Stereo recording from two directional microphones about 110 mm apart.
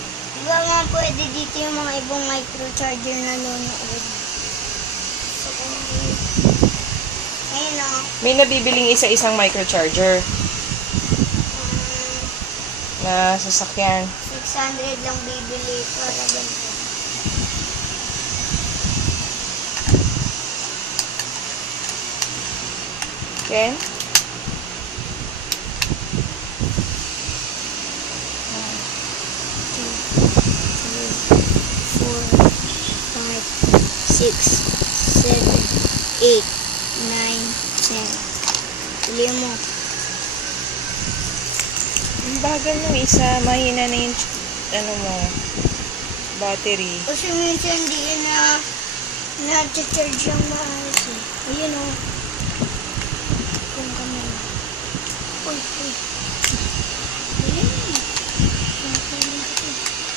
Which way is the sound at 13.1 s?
25° left (ahead or behind).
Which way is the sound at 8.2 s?
20° left (ahead or behind).